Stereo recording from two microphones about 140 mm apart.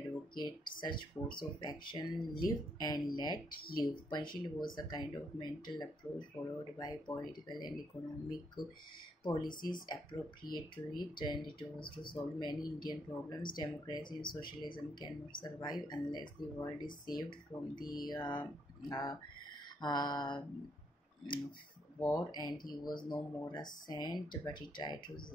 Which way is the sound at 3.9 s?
35° left (ahead or behind).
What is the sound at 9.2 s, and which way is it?
Speech, 30° left (ahead or behind).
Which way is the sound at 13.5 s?
30° left (ahead or behind).